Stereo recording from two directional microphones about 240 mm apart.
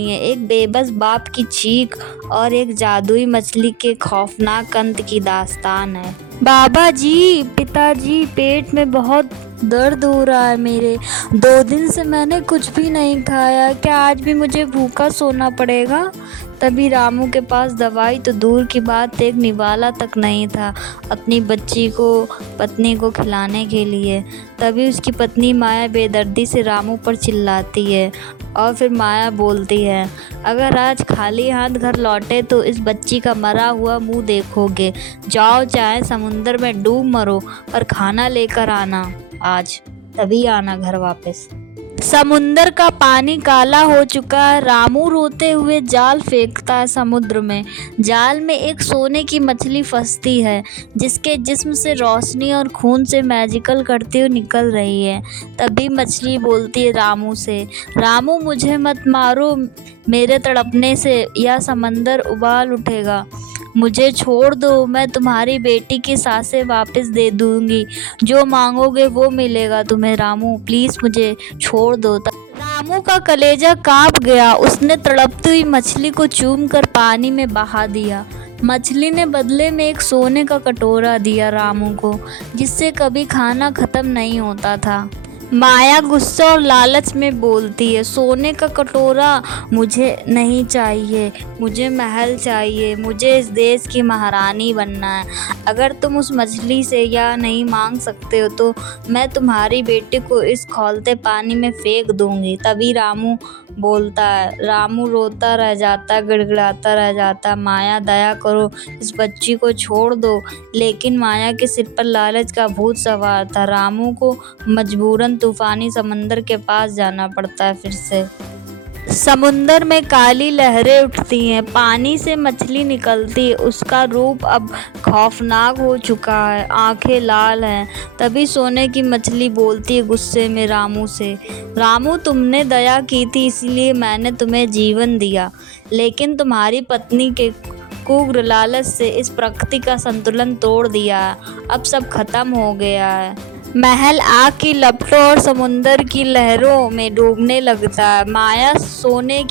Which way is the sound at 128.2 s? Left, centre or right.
Right.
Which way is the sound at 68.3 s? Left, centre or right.
Right.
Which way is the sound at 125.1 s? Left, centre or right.
Right.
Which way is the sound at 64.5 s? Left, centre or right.
Right.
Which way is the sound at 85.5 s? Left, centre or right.
Right.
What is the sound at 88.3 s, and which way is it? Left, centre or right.
Speech, right.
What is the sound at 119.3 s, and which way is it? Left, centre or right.
Speech, right.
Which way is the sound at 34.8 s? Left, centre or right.
Right.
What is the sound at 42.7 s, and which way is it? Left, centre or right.
Speech, right.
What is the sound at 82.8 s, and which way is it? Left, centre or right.
A woman's voice, right.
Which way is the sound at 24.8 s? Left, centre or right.
Right.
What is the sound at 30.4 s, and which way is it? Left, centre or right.
A woman's voice, right.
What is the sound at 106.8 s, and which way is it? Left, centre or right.
Speech, right.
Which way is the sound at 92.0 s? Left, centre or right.
Right.